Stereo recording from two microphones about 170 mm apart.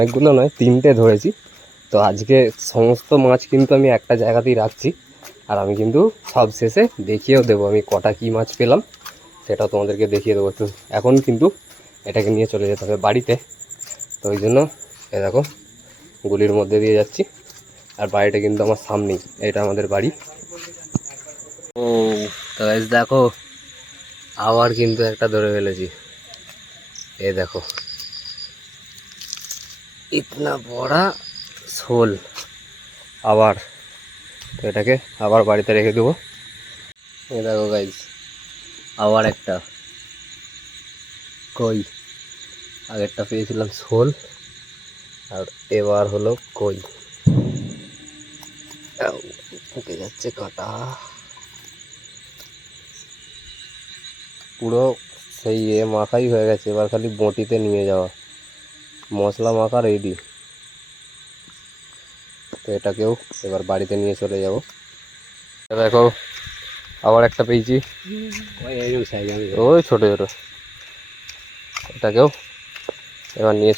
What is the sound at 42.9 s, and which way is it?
Speech, centre (ahead or behind).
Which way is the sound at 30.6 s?
10° right (ahead or behind).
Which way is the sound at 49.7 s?
5° right (ahead or behind).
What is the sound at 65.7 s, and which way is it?
Speech, 10° right (ahead or behind).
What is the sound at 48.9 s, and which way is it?
Owl, centre (ahead or behind).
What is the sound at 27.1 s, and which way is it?
Speech, 15° right (ahead or behind).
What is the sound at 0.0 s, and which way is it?
Speech, 20° right (ahead or behind).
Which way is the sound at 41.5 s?
Centre (ahead or behind).